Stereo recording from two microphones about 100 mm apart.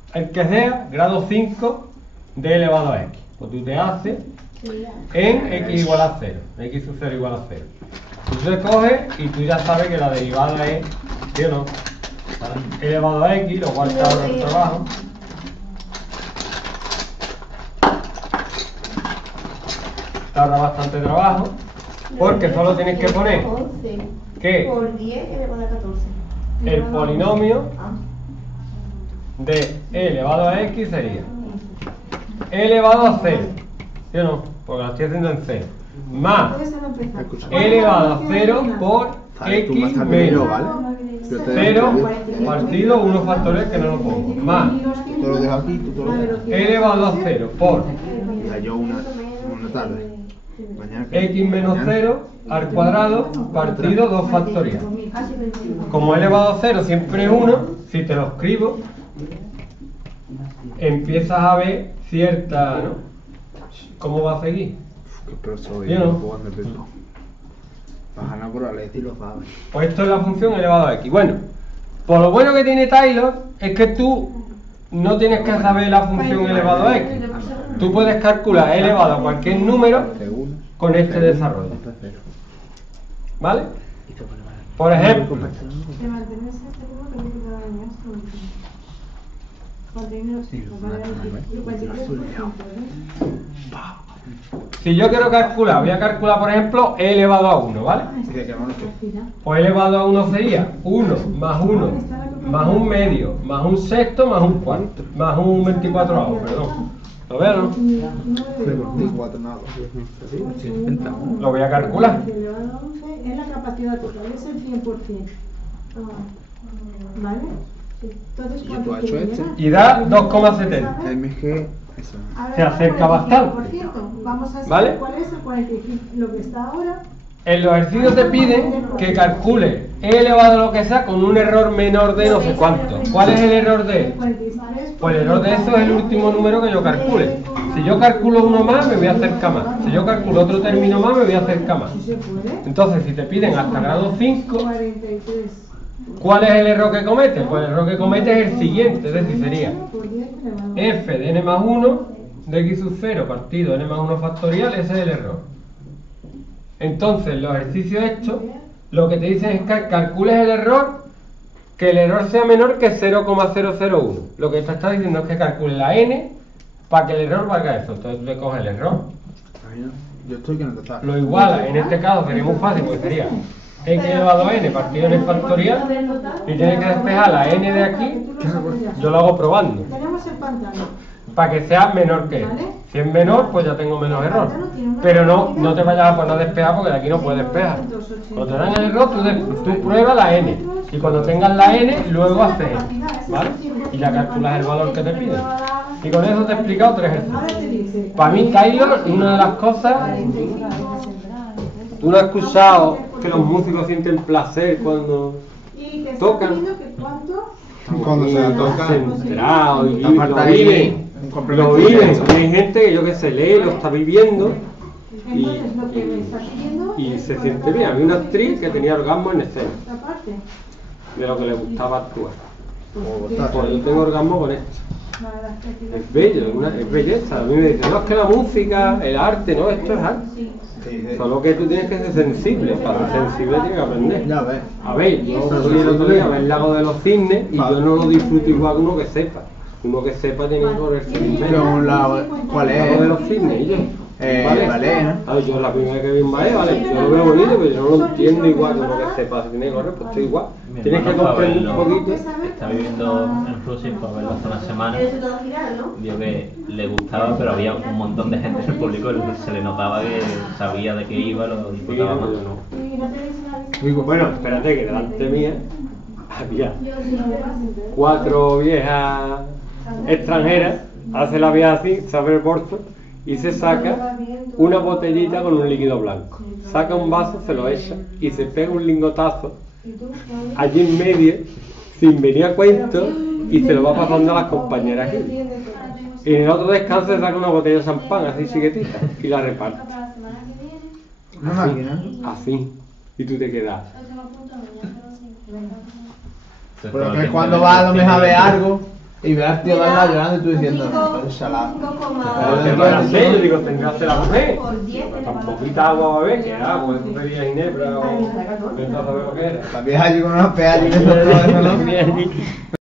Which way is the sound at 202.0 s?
15° left (ahead or behind).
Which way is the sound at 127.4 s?
10° right (ahead or behind).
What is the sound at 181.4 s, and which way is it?
A man's voice, 10° right (ahead or behind).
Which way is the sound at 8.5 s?
5° right (ahead or behind).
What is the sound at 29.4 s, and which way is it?
A man's voice, centre (ahead or behind).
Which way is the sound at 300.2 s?
20° left (ahead or behind).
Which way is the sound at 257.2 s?
5° left (ahead or behind).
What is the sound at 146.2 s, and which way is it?
A man's voice, 5° right (ahead or behind).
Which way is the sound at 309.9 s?
15° left (ahead or behind).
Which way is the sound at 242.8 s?
30° left (ahead or behind).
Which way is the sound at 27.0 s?
5° right (ahead or behind).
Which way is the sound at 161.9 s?
5° right (ahead or behind).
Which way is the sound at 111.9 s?
10° right (ahead or behind).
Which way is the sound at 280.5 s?
20° left (ahead or behind).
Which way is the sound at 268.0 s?
30° left (ahead or behind).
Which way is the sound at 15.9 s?
45° left (ahead or behind).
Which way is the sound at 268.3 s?
25° left (ahead or behind).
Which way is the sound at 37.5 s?
Centre (ahead or behind).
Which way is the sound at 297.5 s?
15° left (ahead or behind).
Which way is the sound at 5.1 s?
5° right (ahead or behind).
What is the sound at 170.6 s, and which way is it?
Speech, centre (ahead or behind).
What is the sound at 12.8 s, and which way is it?
Speech, centre (ahead or behind).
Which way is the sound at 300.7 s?
35° left (ahead or behind).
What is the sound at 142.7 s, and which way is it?
A man's voice, 10° right (ahead or behind).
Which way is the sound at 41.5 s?
Centre (ahead or behind).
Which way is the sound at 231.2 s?
25° left (ahead or behind).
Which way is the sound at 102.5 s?
Centre (ahead or behind).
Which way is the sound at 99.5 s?
Centre (ahead or behind).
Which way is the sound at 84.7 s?
10° right (ahead or behind).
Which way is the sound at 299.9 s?
10° left (ahead or behind).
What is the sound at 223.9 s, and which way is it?
Speech, 30° left (ahead or behind).